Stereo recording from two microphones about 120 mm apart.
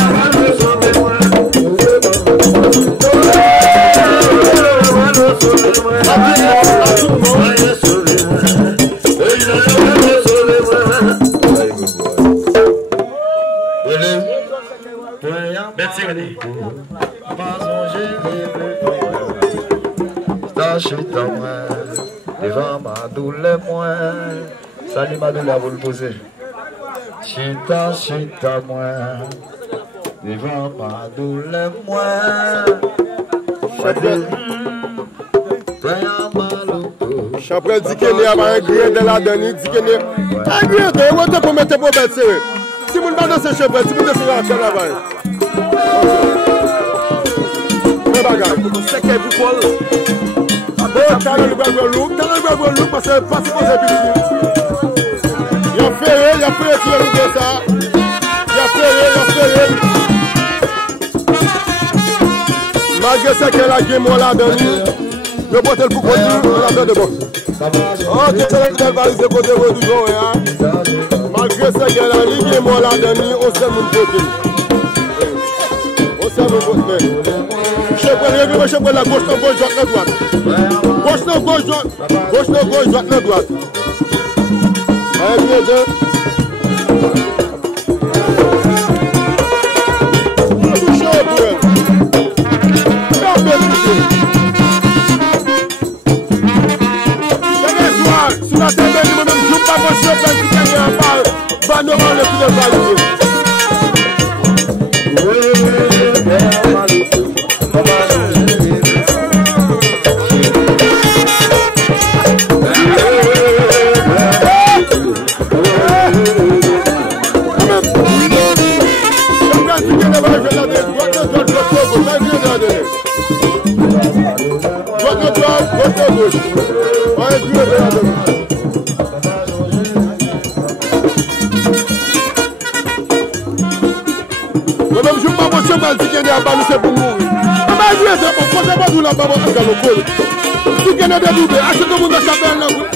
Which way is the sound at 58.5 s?
15° left (ahead or behind).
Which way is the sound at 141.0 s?
15° left (ahead or behind).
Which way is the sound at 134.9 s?
15° left (ahead or behind).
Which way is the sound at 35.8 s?
20° left (ahead or behind).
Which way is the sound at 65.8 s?
35° left (ahead or behind).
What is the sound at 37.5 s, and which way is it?
Music, 5° left (ahead or behind).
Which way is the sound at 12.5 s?
25° right (ahead or behind).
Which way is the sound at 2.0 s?
20° right (ahead or behind).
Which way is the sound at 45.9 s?
45° left (ahead or behind).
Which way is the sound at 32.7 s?
30° left (ahead or behind).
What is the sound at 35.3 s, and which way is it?
Music, 40° left (ahead or behind).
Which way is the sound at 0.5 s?
50° right (ahead or behind).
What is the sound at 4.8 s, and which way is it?
Music, 25° right (ahead or behind).